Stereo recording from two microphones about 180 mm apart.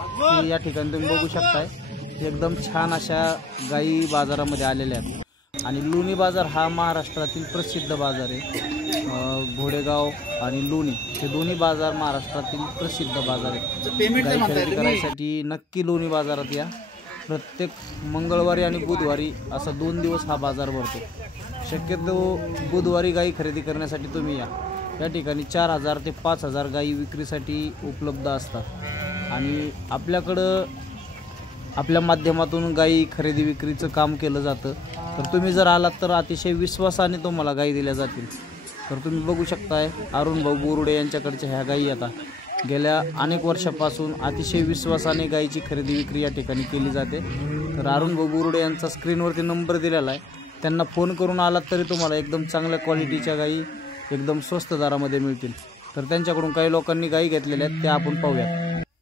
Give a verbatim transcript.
या ठिकाणी तुम्ही बघू शकताय एकदम छान अशा गाई बाजारामध्ये आलेल्या आहेत आणि लोणी बाजार हा महाराष्ट्रातील प्रसिद्ध बाजार आहे। घोडेगाव आणि लोणी हे दोन्ही बाजार महाराष्ट्रातील प्रसिद्ध बाजार आहेत। गाई खरेदी करायसाठी नक्की लोणी बाजारात या। प्रत्येक मंगळवारी आणि बुधवारी असा दोन दिवस हा बाजार भरतो। शक्यतो बुधवारी गाई खरेदी करण्यासाठी तुम्ही या। या ठिकाणी चार हजार ते पाच हजार गाई विक्रीसाठी उपलब्ध असतात आणि आपल्याकडं आपल्या माध्यमातून गाई खरेदी विक्रीचं काम केलं जातं। तर तुम्ही जर आलात तर अतिशय विश्वासाने तुम्हाला गाई दिल्या जातील। तर तुम्ही बघू शकताय अरुण भाऊ बोरुडे यांच्याकडच्या ह्या गाई आता गेल्या अनेक वर्षापासून अतिशय विश्वासाने गायीची खरेदी विक्री या ठिकाणी केली जाते। तर अरुण भाऊ बोरुडे यांचा स्क्रीनवरती नंबर दिलेला आहे, त्यांना फोन करून आलात तरी तुम्हाला एकदम चांगल्या क्वालिटीच्या गाई एकदम स्वस्त दरामध्ये मिळतील। तर त्यांच्याकडून काही लोकांनी गाई घेतलेल्या आहेत त्या आपण पाहूया।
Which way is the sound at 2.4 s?
20° left (ahead or behind).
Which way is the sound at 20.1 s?
20° left (ahead or behind).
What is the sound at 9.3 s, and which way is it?
Speech, 20° left (ahead or behind).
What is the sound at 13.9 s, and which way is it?
Speech, 55° left (ahead or behind).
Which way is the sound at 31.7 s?
20° left (ahead or behind).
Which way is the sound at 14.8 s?
20° left (ahead or behind).